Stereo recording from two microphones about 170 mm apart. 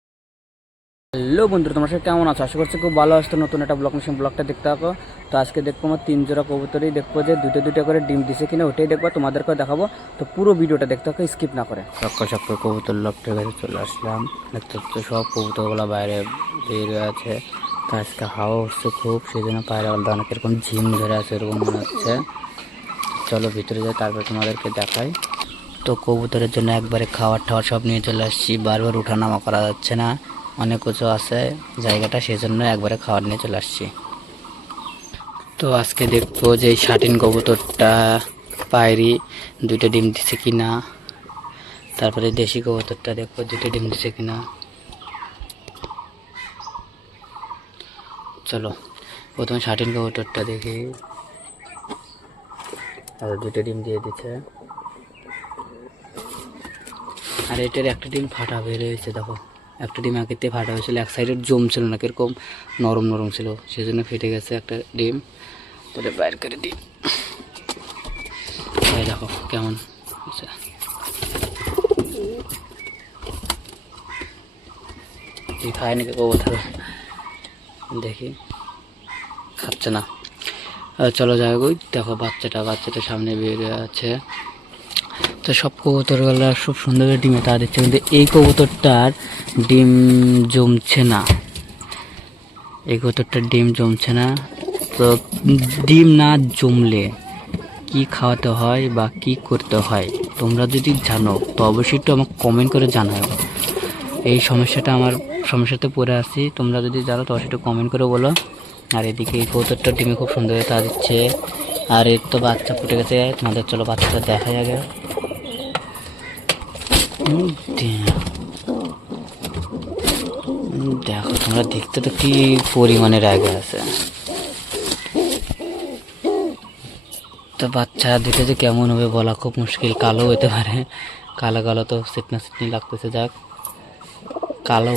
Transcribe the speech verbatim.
Hello বন্ধুরা, তোমরা সবাই কেমন আছো? আশা করছি খুব ভালো আছো। নতুন একটা ব্লগ মিশন ব্লগটা দেখতে থাকো। তো আজকে দেখবো আমার তিন জোড়া কবুতরই দেখবো যে দুটো দুটো করে ডিম দিছে কিনা, ওটাই দেখবো, তোমাদেরকেও দেখাবো। তো পুরো ভিডিওটা দেখতে থাকো, স্কিপ না করে। সকাল সকাল কবুতর লফটের কাছে চলে আসলাম। দেখতে তো সব কবুতরগুলো বাইরে বেরিয়ে আছে। তো আজকে হাওয়া হচ্ছে খুব, সেই জন্য পায়রাগুলো অনেক এরকম ঝিম ধরে আছে এরকম মনে হচ্ছে। চলো ভিতরে যাই, তারপর তোমাদেরকে দেখাই। তো কবুতরের জন্য একবারে খাবার টাওয়ার সব নিয়ে চলে আসছি। বারবার উঠানামা করা যাচ্ছে না, অনেক উঁচু আছে জায়গাটা, সেই জন্য একবারে খাবার নিয়ে চলে আসছি। তো আজকে দেখবো যে এই শাটিন কবুতরটা পায়রি দুইটা ডিম দিছে কিনা, তারপরে দেশি কবুতরটা দেখবো দুইটা ডিম দিছে কিনা। চলো প্রথমে শাটিন কবুতরটা দেখি। আর দুইটা ডিম দিয়ে দিচ্ছে, আর এটার একটা ডিম ফাটা বের হয়েছে। দেখো একটা ডিম আগেতে ফাটা হয়েছিল, এক সাইডের জম ছিল না, কিরকম নরম নরম ছিল, সেই জন্য ফেটে গেছে একটা ডিম। তাহলে বাইর করে ডিম দেখো কেমন। খায় নাকি কবুতর, দেখি খাচ্ছে না। চলো যাই হোক, দেখো বাচ্চাটা বাচ্চাটা সামনে বেরিয়ে আছে। তো সব কবুতরগুলো খুব সুন্দর ডিমে তা দিচ্ছে, কিন্তু এই কবুতরটার ডিম জমছে না, এই কবুতরটার ডিম জমছে না। তো ডিম না জমলে কি খাওয়াতে হয় বা কি করতে হয় তোমরা যদি জানো তো অবশ্যই একটু আমাকে কমেন্ট করে জানাও। এই সমস্যাটা আমার সমস্যাতে পড়ে আছি, তোমরা যদি জানো তো অবশ্যই একটু কমেন্ট করে বলো। আর এদিকে এই কবুতরটার ডিমে খুব সুন্দর তা দিচ্ছে, আর এর তো বাচ্চা ফুটে গেছে। তোমাদের চলো বাচ্চাটা দেখাই আগে। দেখো তোমরা দেখতে তো কি পরিমাণের আগে আছে। তো বাচ্চা দেখে যে কেমন হবে বলা খুব মুশকিল, কালো হতে পারে, কালো কালো তো সিটনা সিটনি লাগতেছে। যাক কালো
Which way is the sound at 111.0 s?
35° left (ahead or behind).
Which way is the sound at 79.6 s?
5° left (ahead or behind).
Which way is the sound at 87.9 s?
15° left (ahead or behind).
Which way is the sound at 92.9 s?
5° left (ahead or behind).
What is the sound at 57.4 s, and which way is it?
Speech, centre (ahead or behind).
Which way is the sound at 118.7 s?
25° left (ahead or behind).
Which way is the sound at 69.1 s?
Centre (ahead or behind).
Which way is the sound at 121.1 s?
5° right (ahead or behind).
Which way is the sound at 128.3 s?
20° left (ahead or behind).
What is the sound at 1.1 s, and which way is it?
Speech, 5° left (ahead or behind).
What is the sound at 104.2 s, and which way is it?
Speech, 15° left (ahead or behind).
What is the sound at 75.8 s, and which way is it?
Speech, 10° left (ahead or behind).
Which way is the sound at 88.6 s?
25° left (ahead or behind).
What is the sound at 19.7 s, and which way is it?
Speech, 15° left (ahead or behind).